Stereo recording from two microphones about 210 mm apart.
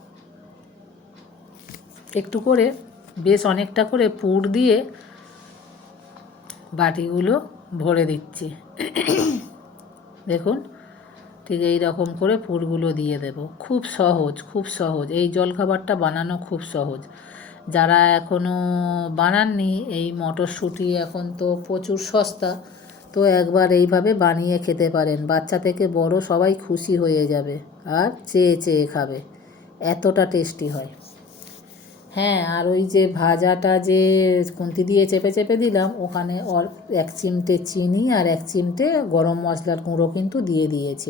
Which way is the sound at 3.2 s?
Centre (ahead or behind).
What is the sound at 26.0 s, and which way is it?
A woman's voice, 20° left (ahead or behind).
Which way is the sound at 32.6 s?
15° left (ahead or behind).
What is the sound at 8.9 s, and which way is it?
Throat clearing, 60° left (ahead or behind).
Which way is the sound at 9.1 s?
35° left (ahead or behind).